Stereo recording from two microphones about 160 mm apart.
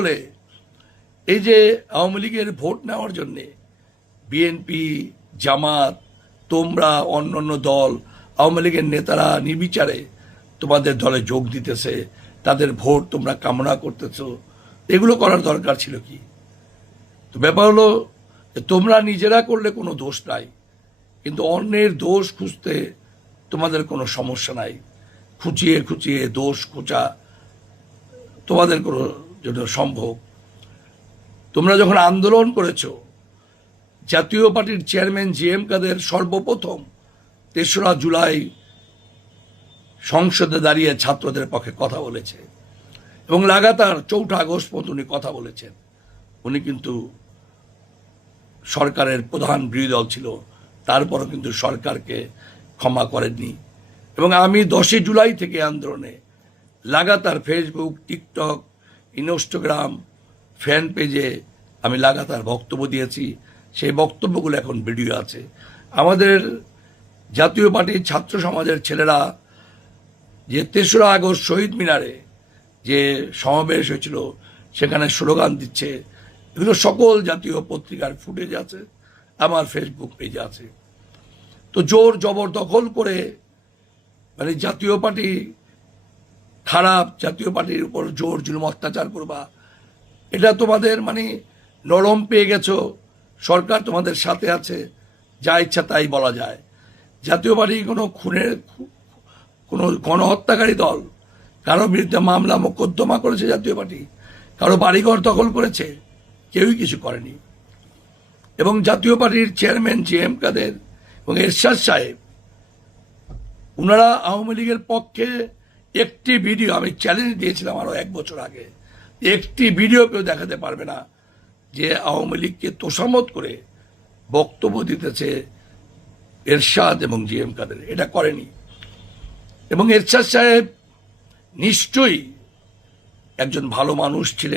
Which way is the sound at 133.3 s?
15° right (ahead or behind).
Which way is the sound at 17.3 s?
20° right (ahead or behind).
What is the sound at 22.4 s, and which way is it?
A man's voice, 15° right (ahead or behind).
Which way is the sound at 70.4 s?
20° right (ahead or behind).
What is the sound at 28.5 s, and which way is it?
A man's voice, 15° right (ahead or behind).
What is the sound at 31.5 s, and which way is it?
A man's voice, 20° right (ahead or behind).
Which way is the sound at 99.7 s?
25° right (ahead or behind).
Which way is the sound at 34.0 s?
20° right (ahead or behind).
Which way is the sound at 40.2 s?
25° right (ahead or behind).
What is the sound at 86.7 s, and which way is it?
Speech, 20° right (ahead or behind).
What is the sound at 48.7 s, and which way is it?
A man's voice, 15° right (ahead or behind).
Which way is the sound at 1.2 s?
15° right (ahead or behind).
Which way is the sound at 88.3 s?
25° right (ahead or behind).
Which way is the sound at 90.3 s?
20° right (ahead or behind).